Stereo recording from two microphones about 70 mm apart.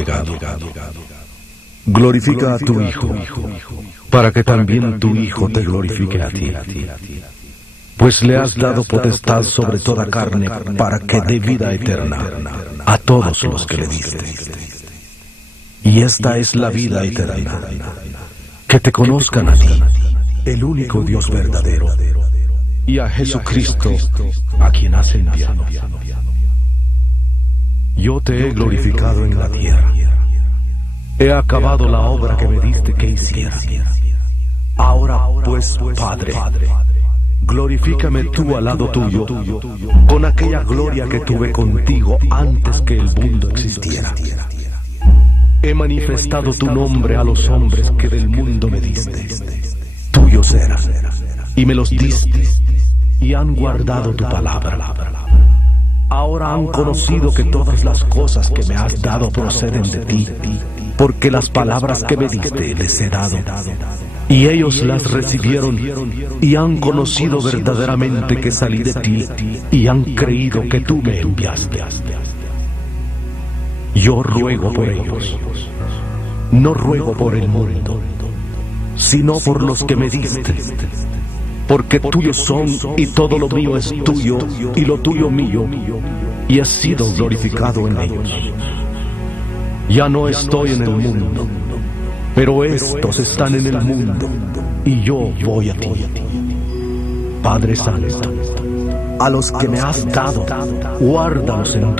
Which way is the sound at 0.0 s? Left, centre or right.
Centre.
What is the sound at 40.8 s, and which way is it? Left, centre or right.
A man's voice, left.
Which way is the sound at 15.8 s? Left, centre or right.
Left.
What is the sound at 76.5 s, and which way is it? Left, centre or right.
Speech, left.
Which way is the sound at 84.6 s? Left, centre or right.
Left.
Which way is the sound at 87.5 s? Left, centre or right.
Left.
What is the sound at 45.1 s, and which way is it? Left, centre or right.
Music, left.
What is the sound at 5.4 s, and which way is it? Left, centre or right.
A man's voice, left.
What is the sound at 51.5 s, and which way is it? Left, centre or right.
A man's voice, centre.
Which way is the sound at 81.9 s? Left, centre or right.
Left.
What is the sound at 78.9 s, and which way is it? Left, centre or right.
Speech, left.